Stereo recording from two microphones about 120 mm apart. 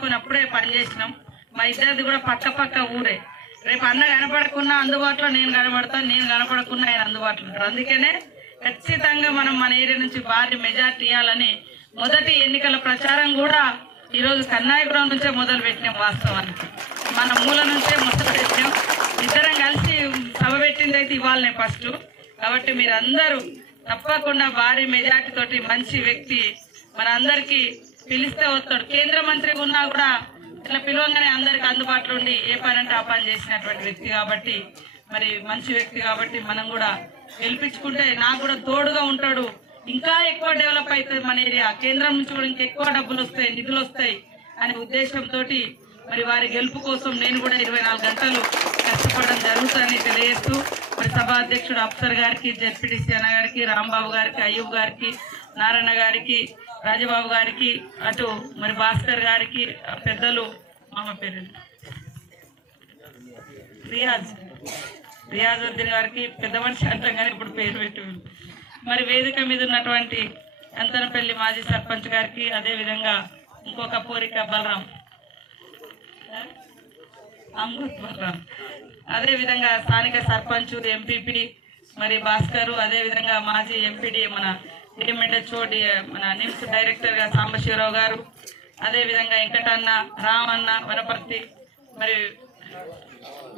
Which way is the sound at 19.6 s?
25° left (ahead or behind).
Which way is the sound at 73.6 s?
50° left (ahead or behind).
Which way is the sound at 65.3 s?
40° left (ahead or behind).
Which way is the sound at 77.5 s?
45° left (ahead or behind).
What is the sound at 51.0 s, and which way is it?
A man's voice, 35° left (ahead or behind).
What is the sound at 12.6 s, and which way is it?
A man's voice, 20° left (ahead or behind).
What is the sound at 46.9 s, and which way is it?
A man's voice, 40° left (ahead or behind).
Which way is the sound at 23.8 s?
40° left (ahead or behind).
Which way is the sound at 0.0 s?
30° left (ahead or behind).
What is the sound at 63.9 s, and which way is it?
A man's voice, 35° left (ahead or behind).